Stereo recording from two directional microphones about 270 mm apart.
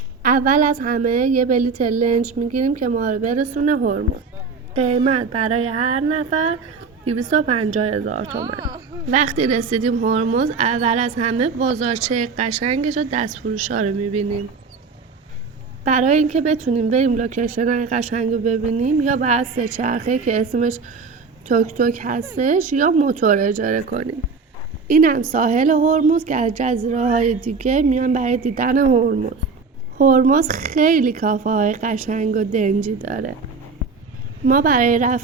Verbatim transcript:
اول از همه یه بلیت لنج میگیریم که ما رو برسونه هرمز. قیمت برای هر نفر دویست و پنجاه هزار تومان. وقتی رسیدیم هرمز، اول از همه بازارچه قشنگش و دستفروشا رو میبینیم. برای اینکه بتونیم بریم لوکیشن‌های قشنگ رو ببینیم، یا باید سه چرخه که اسمش توک توک هستش یا موتور اجاره کنیم. این هم ساحل هرمز که از جزیره‌های دیگه میان برای دیدن هرمز. هرمز خیلی کافه های قشنگ و دنجی داره. ما برای رفتن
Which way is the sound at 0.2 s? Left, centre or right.
Right.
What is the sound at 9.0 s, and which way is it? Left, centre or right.
A woman's voice, right.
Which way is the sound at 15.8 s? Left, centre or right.
Right.